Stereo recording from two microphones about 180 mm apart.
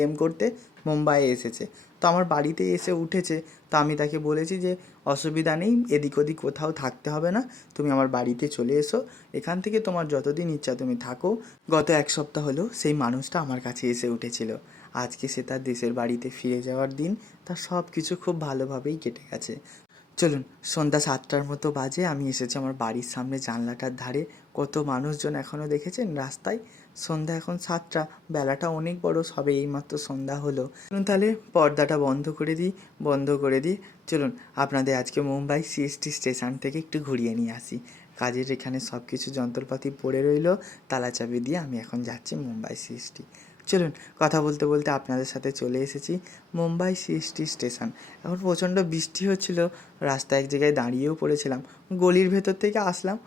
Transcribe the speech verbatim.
প্রেম করতে মুম্বাই এসেছে, তো আমার বাড়িতে এসে উঠেছে। তো আমি তাকে বলেছি যে অসুবিধা নেই, এদিক ওদিক কোথাও থাকতে হবে না, তুমি আমার বাড়িতে চলে এসো, এখান থেকে তোমার যতদিন ইচ্ছা তুমি থাকো। গত এক সপ্তাহ হলো সেই মানুষটা আমার কাছে এসে উঠেছিল। আজকে সে তার দেশের বাড়িতে ফিরে যাওয়ার দিন, তার সব কিছু খুব ভালোভাবেই কেটে গেছে। চলুন, সন্ধ্যা সাতটার মতো বাজে, আমি এসেছি আমার বাড়ির সামনে জানলাটার ধারে। কত মানুষজন এখনও দেখেছেন রাস্তায়। সন্ধ্যা এখন সাতটা, বেলাটা অনেক বড়, সবে এইমাত্র সন্ধ্যা হলো। চলুন তাহলে পর্দাটা বন্ধ করে দিই, বন্ধ করে দিই চলুন আপনাদের আজকে মুম্বাই সিএসটি স্টেশন থেকে একটু ঘুরিয়ে নিয়ে আসি। কাজের এখানে সব কিছু যন্ত্রপাতি পড়ে রইল, তালা চাবি দিয়ে আমি এখন যাচ্ছি মুম্বাই সিএসটি। চলুন, কথা বলতে বলতে আপনাদের সাথে চলে এসেছি মুম্বাই সিএসটি স্টেশন। এখন প্রচণ্ড বৃষ্টি হচ্ছিল, রাস্তায় এক জায়গায় দাঁড়িয়েও পড়েছিলাম। গলির ভেতর থেকে আসলাম,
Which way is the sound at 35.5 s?
15° left (ahead or behind).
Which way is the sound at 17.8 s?
15° left (ahead or behind).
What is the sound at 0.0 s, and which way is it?
Speech, 15° left (ahead or behind).